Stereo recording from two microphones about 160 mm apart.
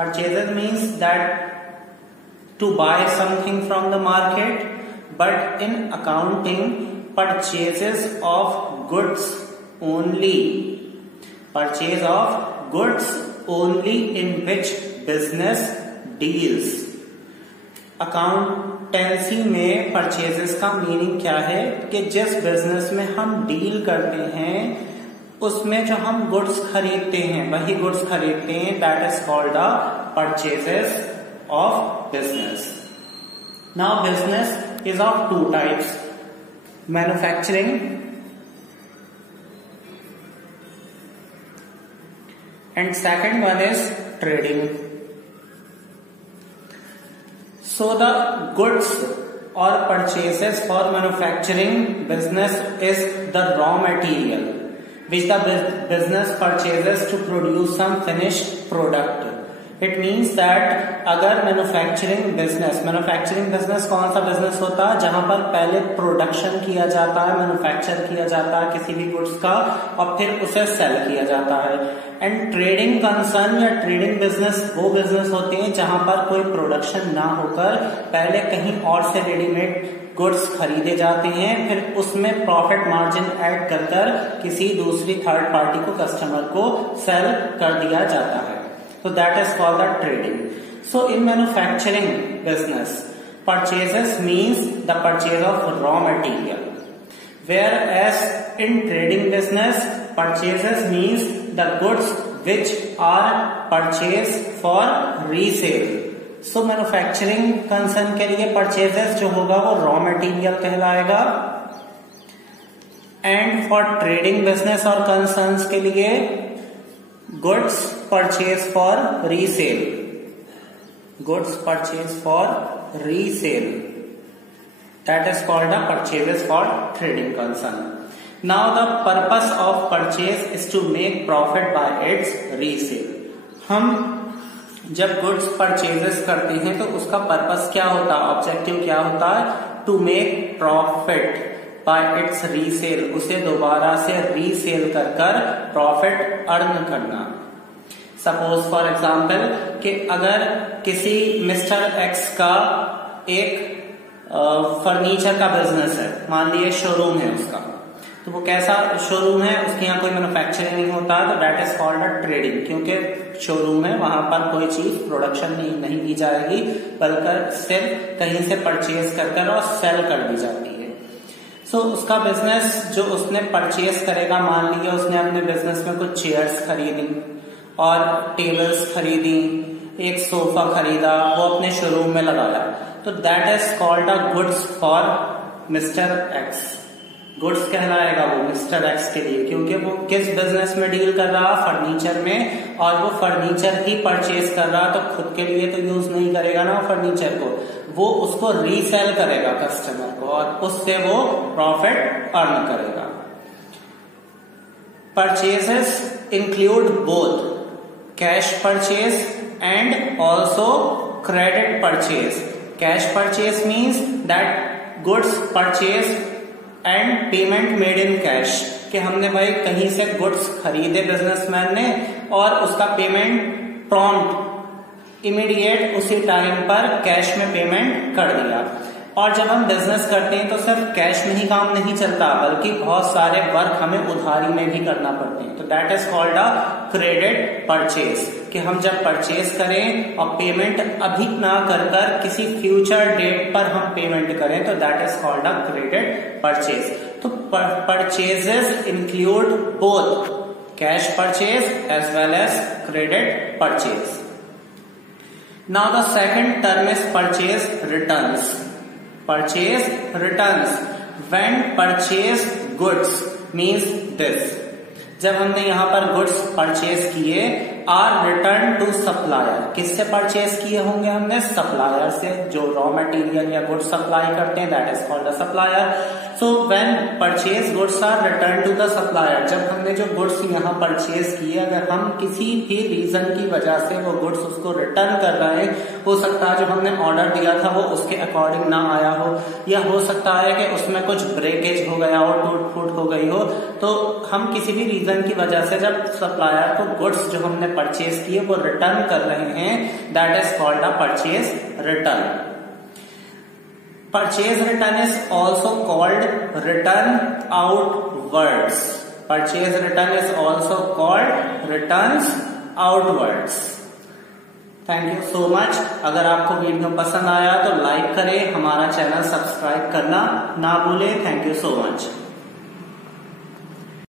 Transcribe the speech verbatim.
Purchases means that to buy something from the market, but in accounting, purchases of goods only. Purchase of goods only in which business deals. Accountancy में purchases का meaning क्या है कि जिस business में हम deal करते हैं उसमें जो हम गुड्स खरीदते हैं वही गुड्स खरीदते हैं, that is called the purchases of business. Now business is of two types, manufacturing and second one is trading. So the goods or purchases for manufacturing business is the raw material which the business purchases to produce some finished product. It means that अगर manufacturing business, manufacturing business कौन सा business होता है जहां पर पहले production किया जाता है, मैन्युफैक्चर किया जाता है किसी भी गुड्स का और फिर उसे सेल किया जाता है. एंड ट्रेडिंग कंसर्न या ट्रेडिंग बिजनेस वो बिजनेस होते हैं जहां पर कोई प्रोडक्शन ना होकर पहले कहीं और से रेडीमेड गुड्स खरीदे जाते हैं, फिर उसमें प्रॉफिट मार्जिन ऐड कर कर किसी दूसरी थर्ड पार्टी को, कस्टमर को सेल कर दिया जाता है. So that is called the trading. So in manufacturing business, purchases means the purchase of raw material, whereas in trading business, purchases means the goods which are purchased for resale. So manufacturing concern के लिए purchases जो होगा वो raw material कहलाएगा, and for trading business और concerns के लिए goods purchase for resale, goods purchase for resale, that is called the purchases for trading concern. Now the purpose of purchase is to make profit by its resale. हम जब goods purchases करते हैं तो उसका purpose क्या होता है, objective क्या होता है, to make profit by its resale, उसे दोबारा से रीसेल कर कर प्रॉफिट अर्न करना. सपोज फॉर एग्जाम्पल कि अगर किसी मिस्टर एक्स का एक फर्नीचर का बिजनेस है, मान लीजिए शोरूम है उसका, तो वो कैसा शोरूम है, उसके यहाँ कोई मैन्युफैक्चरिंग नहीं होता, तो that is called a trading. क्योंकि शोरूम है वहां पर कोई चीज प्रोडक्शन नहीं, नहीं की जाएगी बल्कि सिर्फ कहीं से परचेज कर कर और सेल कर दी जाती है. सो so, उसका बिजनेस जो उसने परचेज करेगा, मान लिया उसने अपने बिजनेस में कुछ चेयर्स खरीदी और टेबल्स खरीदी, एक सोफा खरीदा, वो अपने शोरूम में लगाया, तो that is called a goods for mister x. Goods कहलाएगा वो मिस्टर एक्स के लिए, क्योंकि वो किस बिजनेस में डील कर रहा, फर्नीचर में, और वो फर्नीचर ही परचेज कर रहा, तो खुद के लिए तो यूज नहीं करेगा ना फर्नीचर को, वो उसको रीसेल करेगा कस्टमर को और उससे वो प्रॉफिट अर्न करेगा। Purchases include both cash purchase and also credit purchase. Cash purchase means that goods purchase and payment made in cash, कि हमने भाई कहीं से गुड्स खरीदे बिजनेसमैन ने और उसका पेमेंट प्रॉम्प्ट इमीडिएट उसी टाइम पर कैश में पेमेंट कर दिया। और जब हम बिजनेस करते हैं तो सिर्फ कैश में ही काम नहीं चलता, बल्कि बहुत सारे वर्क हमें उधारी में भी करना पड़ते हैं, तो that is called a credit purchase, कि हम जब परचेज करें और पेमेंट अभी ना कर कर किसी फ्यूचर डेट पर हम पेमेंट करें, तो that is called a credit purchase. तो purchases include both cash purchase as well as credit purchase. Now the second term is purchase returns. Purchase returns. When purchased goods means this. जब हमने यहाँ पर goods purchase किए, are return to supplier. किससे purchase किए होंगे हमने? Supplier से, जो रॉ मटेरियल या गुड्स सप्लाई करते हैं, that is called a supplier. So when purchase goods are return to the supplier, जब हमने जो गुड्स यहाँ परचेज किए, अगर हम किसी भी रीजन की वजह से वो गुड्स उसको रिटर्न कर रहे हैं, हो सकता है जो हमने ऑर्डर दिया था वो उसके अकॉर्डिंग ना आया हो, या हो सकता है कि उसमें कुछ ब्रेकेज हो गया हो, टूट फूट हो गई हो, तो हम किसी भी रीजन की वजह से जब सप्लायर को गुड्स जो हमने परचेज किए वो रिटर्न कर रहे हैं, that is called a purchase return. Purchase return is also called return outwards. Purchase return is also called returns outwards. Thank you so much. अगर आपको वीडियो पसंद आया तो लाइक करें, हमारा चैनल सब्सक्राइब करना ना भूलें। Thank you so much.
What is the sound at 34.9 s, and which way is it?
A man's voice, 40° right (ahead or behind).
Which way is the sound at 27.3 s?
40° right (ahead or behind).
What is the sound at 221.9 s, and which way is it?
Speech, 40° right (ahead or behind).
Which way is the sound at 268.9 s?
40° right (ahead or behind).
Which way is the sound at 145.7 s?
40° right (ahead or behind).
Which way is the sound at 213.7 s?
40° right (ahead or behind).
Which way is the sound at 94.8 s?
45° right (ahead or behind).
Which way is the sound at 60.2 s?
40° right (ahead or behind).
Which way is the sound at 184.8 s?
35° right (ahead or behind).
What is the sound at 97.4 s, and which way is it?
A woman's voice, 40° right (ahead or behind).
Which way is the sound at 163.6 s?
40° right (ahead or behind).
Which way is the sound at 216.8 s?
35° right (ahead or behind).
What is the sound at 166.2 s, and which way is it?
A man's voice, 35° right (ahead or behind).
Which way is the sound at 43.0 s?
45° right (ahead or behind).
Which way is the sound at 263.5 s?
40° right (ahead or behind).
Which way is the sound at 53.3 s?
40° right (ahead or behind).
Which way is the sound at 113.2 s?
40° right (ahead or behind).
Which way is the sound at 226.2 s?
40° right (ahead or behind).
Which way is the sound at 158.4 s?
40° right (ahead or behind).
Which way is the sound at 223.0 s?
Centre (ahead or behind).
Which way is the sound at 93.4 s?
40° right (ahead or behind).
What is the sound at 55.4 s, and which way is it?
A man's voice, 40° right (ahead or behind).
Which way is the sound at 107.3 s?
20° right (ahead or behind).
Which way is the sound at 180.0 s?
35° right (ahead or behind).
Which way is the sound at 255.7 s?
35° right (ahead or behind).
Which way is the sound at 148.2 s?
40° right (ahead or behind).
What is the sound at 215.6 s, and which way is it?
A woman's voice, 35° right (ahead or behind).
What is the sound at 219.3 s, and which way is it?
A woman's voice, 40° right (ahead or behind).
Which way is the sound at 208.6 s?
35° right (ahead or behind).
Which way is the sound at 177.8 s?
35° right (ahead or behind).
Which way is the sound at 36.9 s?
50° right (ahead or behind).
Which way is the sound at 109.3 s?
45° right (ahead or behind).